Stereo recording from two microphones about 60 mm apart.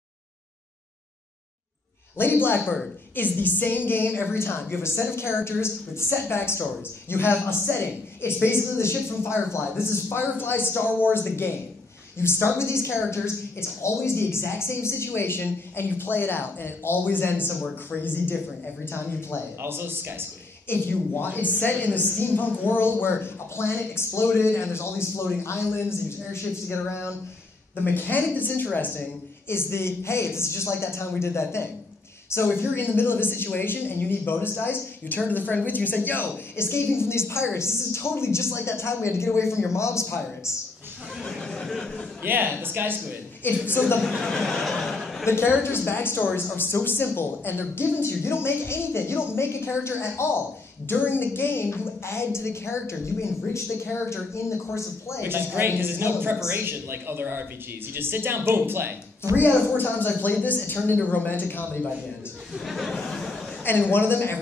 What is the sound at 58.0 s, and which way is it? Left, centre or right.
Speech, right.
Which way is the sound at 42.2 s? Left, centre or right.
Right.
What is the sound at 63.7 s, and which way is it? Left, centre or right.
A woman's voice, left.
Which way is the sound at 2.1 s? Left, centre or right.
Left.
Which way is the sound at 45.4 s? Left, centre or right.
Left.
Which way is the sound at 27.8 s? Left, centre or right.
Left.